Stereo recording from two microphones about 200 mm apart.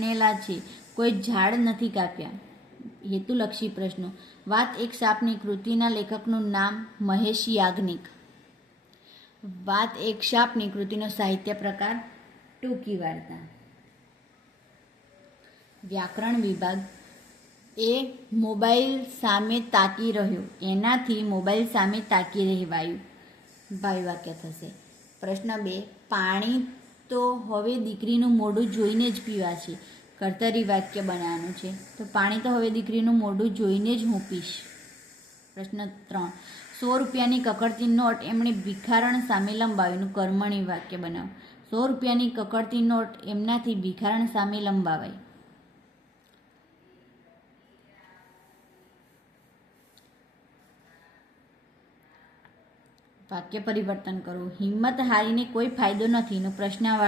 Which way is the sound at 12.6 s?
40° right (ahead or behind).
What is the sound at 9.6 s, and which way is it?
A woman's voice, 15° right (ahead or behind).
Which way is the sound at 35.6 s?
25° right (ahead or behind).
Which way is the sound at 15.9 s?
20° right (ahead or behind).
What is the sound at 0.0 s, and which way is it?
A woman's voice, 20° right (ahead or behind).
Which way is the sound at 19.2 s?
15° right (ahead or behind).